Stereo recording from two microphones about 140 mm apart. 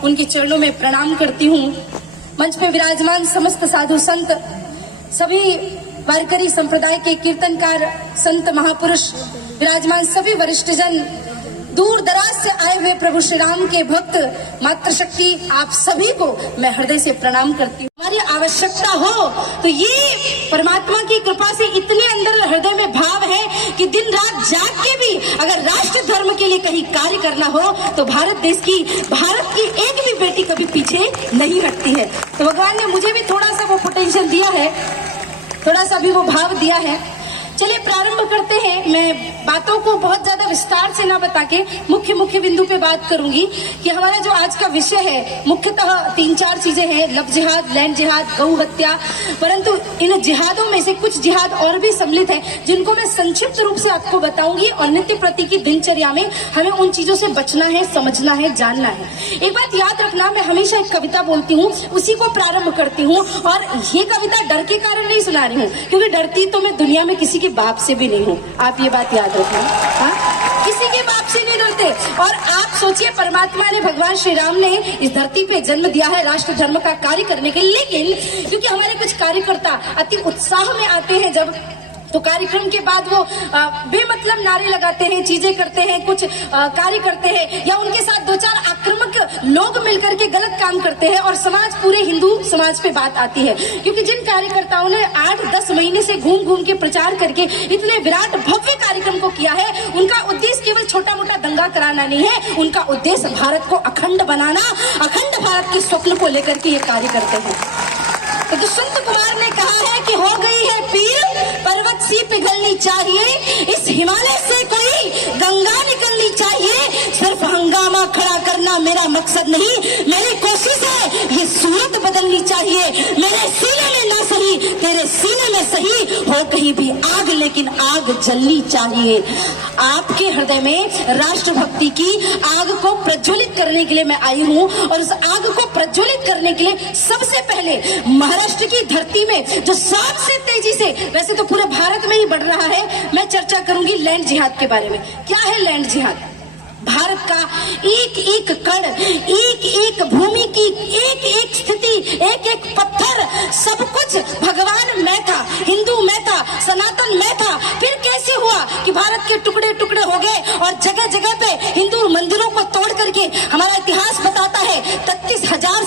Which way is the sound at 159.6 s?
45° right (ahead or behind).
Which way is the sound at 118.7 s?
50° right (ahead or behind).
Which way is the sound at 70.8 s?
40° right (ahead or behind).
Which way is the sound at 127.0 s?
45° right (ahead or behind).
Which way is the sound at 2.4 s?
35° right (ahead or behind).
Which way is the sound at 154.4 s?
50° right (ahead or behind).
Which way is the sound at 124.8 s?
50° right (ahead or behind).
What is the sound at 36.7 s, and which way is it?
A woman's voice, 45° right (ahead or behind).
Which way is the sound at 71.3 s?
45° right (ahead or behind).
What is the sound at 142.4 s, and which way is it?
A woman's voice, 50° right (ahead or behind).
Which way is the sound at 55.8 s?
45° right (ahead or behind).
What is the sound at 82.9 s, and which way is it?
A woman's voice, 45° right (ahead or behind).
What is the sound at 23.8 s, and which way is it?
A woman's voice, 50° right (ahead or behind).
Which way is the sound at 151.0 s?
45° right (ahead or behind).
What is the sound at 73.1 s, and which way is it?
A woman's voice, 45° right (ahead or behind).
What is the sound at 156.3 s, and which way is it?
A woman's voice, 50° right (ahead or behind).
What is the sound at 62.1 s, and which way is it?
A woman's voice, 45° right (ahead or behind).